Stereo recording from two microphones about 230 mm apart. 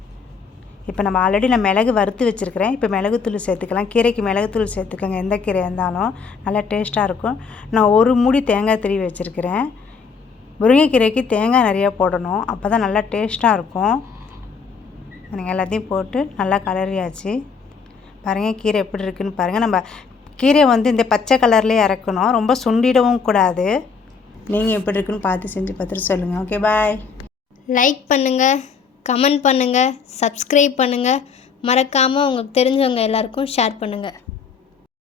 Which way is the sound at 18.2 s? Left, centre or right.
Centre.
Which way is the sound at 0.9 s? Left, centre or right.
Centre.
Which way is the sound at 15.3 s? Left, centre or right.
Centre.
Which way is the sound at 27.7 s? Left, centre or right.
Left.